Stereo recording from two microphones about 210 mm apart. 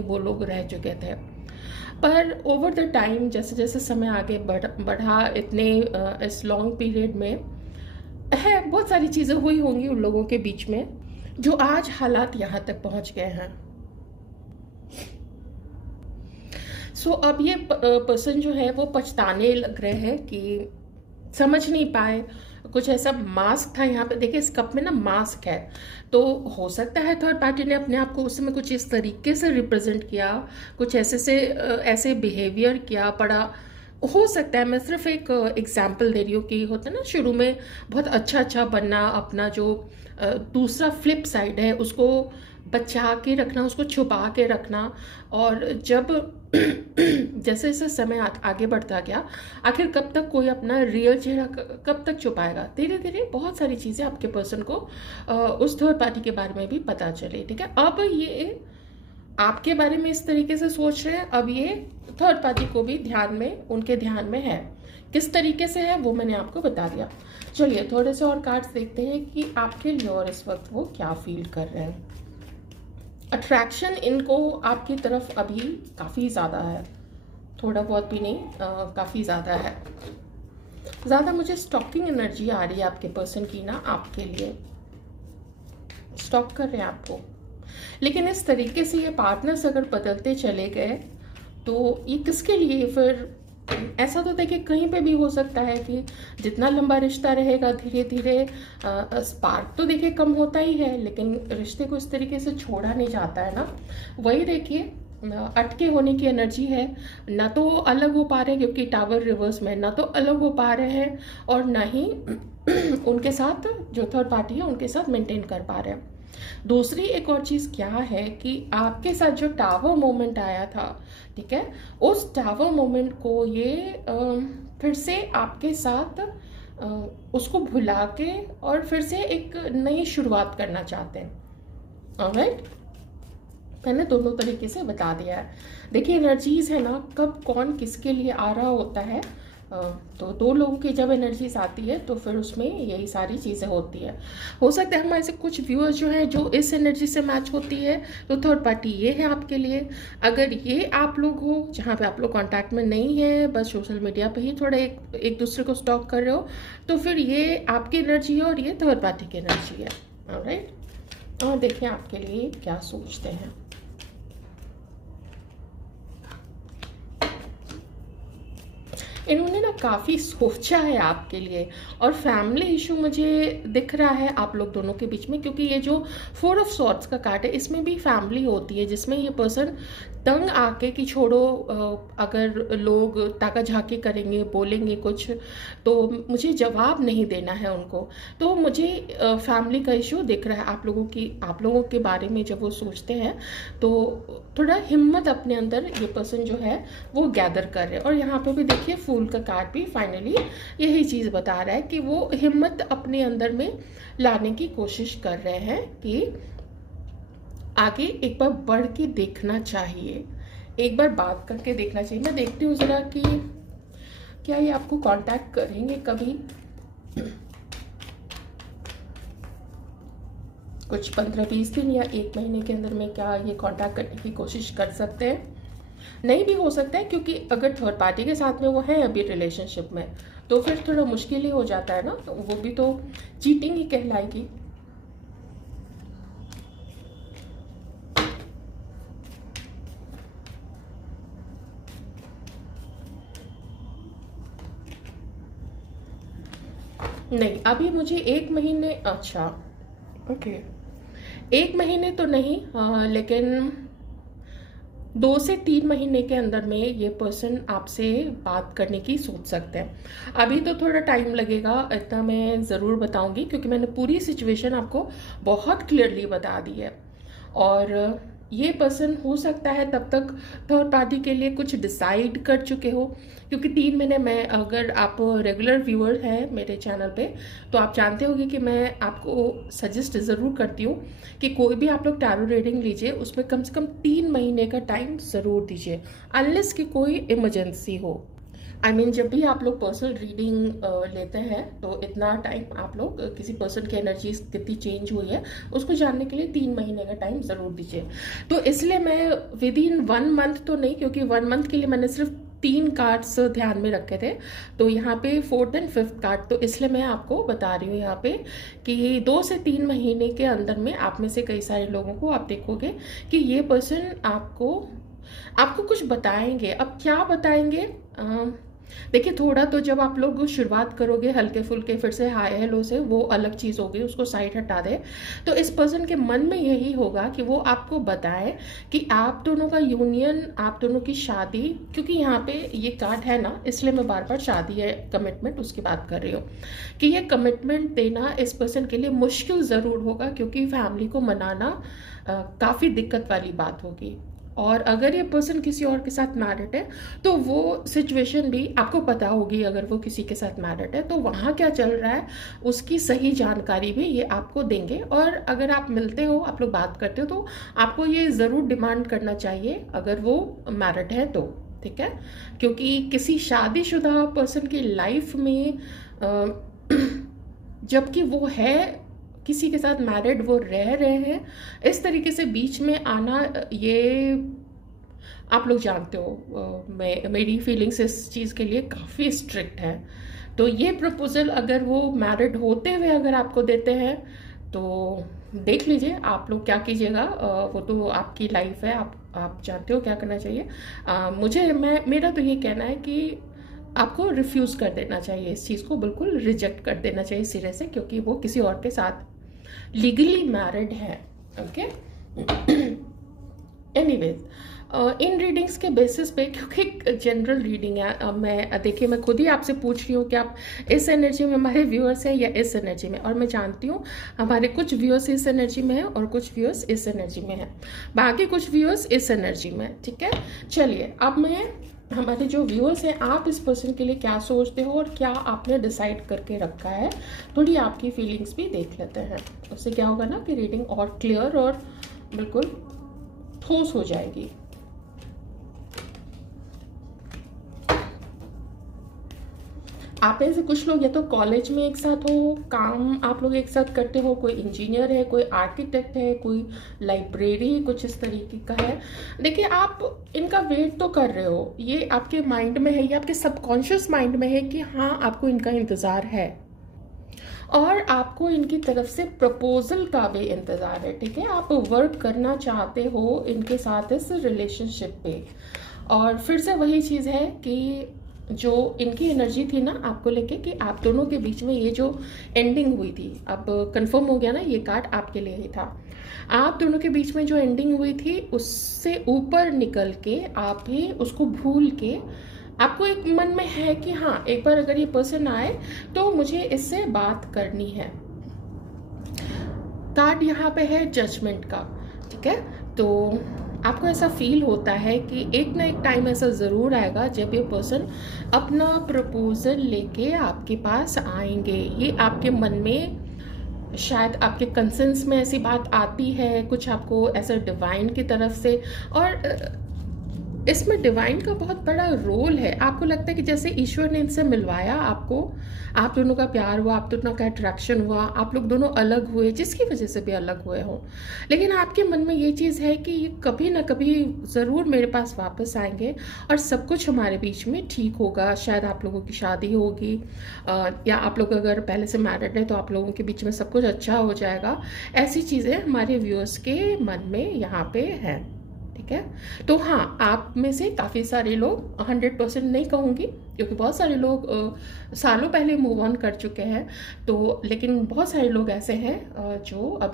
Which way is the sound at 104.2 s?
60° right (ahead or behind).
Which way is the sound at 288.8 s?
55° right (ahead or behind).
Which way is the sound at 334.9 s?
55° right (ahead or behind).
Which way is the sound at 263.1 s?
60° right (ahead or behind).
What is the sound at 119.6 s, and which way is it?
A woman's voice, 55° right (ahead or behind).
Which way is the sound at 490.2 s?
55° right (ahead or behind).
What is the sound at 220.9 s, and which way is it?
A woman's voice, 60° right (ahead or behind).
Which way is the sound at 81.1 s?
60° right (ahead or behind).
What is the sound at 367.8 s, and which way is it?
A woman's voice, 60° right (ahead or behind).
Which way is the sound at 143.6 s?
60° right (ahead or behind).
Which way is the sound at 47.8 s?
60° right (ahead or behind).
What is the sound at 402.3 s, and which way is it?
Cough, 55° right (ahead or behind).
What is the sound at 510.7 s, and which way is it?
A woman's voice, 50° right (ahead or behind).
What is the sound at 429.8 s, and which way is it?
A woman's voice, 60° right (ahead or behind).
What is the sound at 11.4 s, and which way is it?
A woman's voice, 55° right (ahead or behind).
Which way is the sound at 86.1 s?
60° right (ahead or behind).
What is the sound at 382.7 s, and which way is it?
A woman's voice, 60° right (ahead or behind).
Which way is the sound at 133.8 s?
60° right (ahead or behind).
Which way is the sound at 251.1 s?
55° right (ahead or behind).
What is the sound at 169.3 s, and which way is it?
A woman's voice, 60° right (ahead or behind).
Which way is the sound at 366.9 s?
60° right (ahead or behind).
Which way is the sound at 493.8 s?
55° right (ahead or behind).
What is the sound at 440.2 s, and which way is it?
A woman's voice, 60° right (ahead or behind).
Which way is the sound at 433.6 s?
60° right (ahead or behind).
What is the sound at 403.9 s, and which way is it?
A woman's voice, 60° right (ahead or behind).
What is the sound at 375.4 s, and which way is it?
A woman's voice, 60° right (ahead or behind).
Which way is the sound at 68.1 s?
60° right (ahead or behind).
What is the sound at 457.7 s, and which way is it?
A woman's voice, 55° right (ahead or behind).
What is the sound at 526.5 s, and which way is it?
A woman's voice, 55° right (ahead or behind).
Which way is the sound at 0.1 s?
55° right (ahead or behind).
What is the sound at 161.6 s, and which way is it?
A woman's voice, 60° right (ahead or behind).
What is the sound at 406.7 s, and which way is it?
A woman's voice, 60° right (ahead or behind).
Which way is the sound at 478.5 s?
55° right (ahead or behind).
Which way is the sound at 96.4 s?
60° right (ahead or behind).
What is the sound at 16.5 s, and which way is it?
A woman's voice, 55° right (ahead or behind).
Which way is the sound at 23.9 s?
55° right (ahead or behind).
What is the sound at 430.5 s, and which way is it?
A woman's voice, 60° right (ahead or behind).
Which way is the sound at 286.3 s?
55° right (ahead or behind).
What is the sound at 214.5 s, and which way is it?
A woman's voice, 60° right (ahead or behind).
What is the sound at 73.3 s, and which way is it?
A woman's voice, 60° right (ahead or behind).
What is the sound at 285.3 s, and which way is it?
A woman's voice, 40° right (ahead or behind).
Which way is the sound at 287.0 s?
45° right (ahead or behind).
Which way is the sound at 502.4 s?
60° right (ahead or behind).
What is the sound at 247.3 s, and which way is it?
A woman's voice, 60° right (ahead or behind).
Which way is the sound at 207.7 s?
60° right (ahead or behind).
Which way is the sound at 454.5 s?
40° right (ahead or behind).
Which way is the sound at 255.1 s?
55° right (ahead or behind).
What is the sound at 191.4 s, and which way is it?
A woman's voice, 55° right (ahead or behind).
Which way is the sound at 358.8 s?
60° right (ahead or behind).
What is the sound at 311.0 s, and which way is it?
A woman's voice, 60° right (ahead or behind).